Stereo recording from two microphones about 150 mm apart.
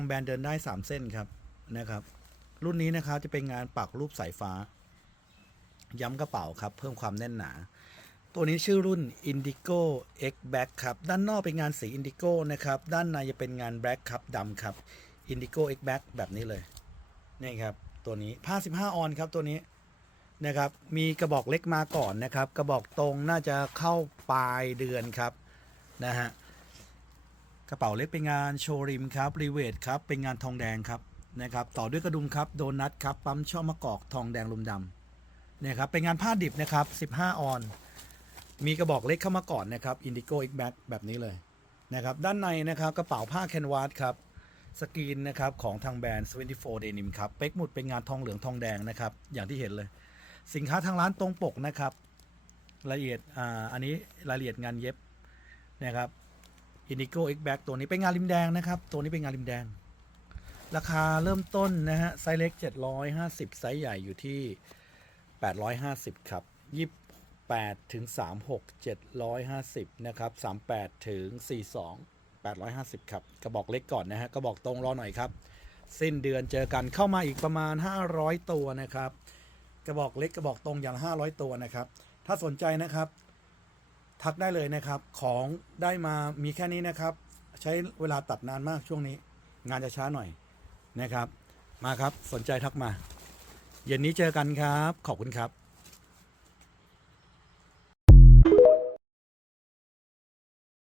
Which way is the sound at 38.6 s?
5° right (ahead or behind).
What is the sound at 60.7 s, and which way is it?
Speech, centre (ahead or behind).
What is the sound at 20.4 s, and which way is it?
Speech, centre (ahead or behind).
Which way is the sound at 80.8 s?
20° right (ahead or behind).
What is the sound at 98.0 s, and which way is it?
Music, centre (ahead or behind).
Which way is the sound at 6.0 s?
Centre (ahead or behind).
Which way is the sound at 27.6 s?
5° right (ahead or behind).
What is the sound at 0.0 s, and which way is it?
Speech, centre (ahead or behind).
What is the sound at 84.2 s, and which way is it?
Speech, 15° right (ahead or behind).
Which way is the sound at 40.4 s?
20° right (ahead or behind).